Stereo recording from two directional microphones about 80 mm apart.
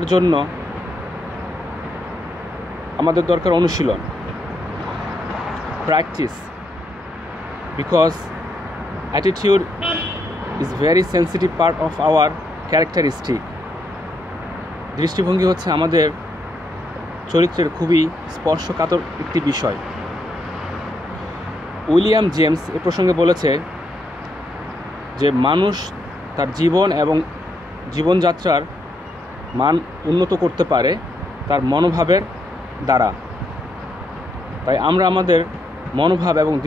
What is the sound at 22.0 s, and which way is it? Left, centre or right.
Speech, right.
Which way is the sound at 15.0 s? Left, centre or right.
Right.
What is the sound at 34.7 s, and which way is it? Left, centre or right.
Speech, right.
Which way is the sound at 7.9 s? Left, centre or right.
Right.